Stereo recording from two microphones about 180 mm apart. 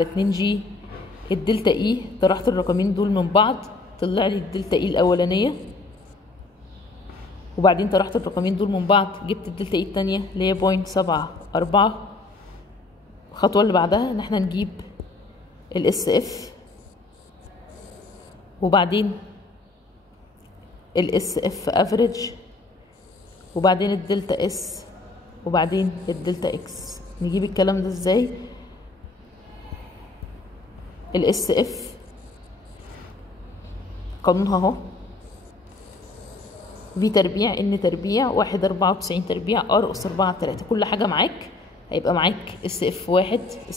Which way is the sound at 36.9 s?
20° left (ahead or behind).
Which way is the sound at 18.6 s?
25° left (ahead or behind).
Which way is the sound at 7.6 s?
20° left (ahead or behind).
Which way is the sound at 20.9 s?
20° left (ahead or behind).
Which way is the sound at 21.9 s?
20° left (ahead or behind).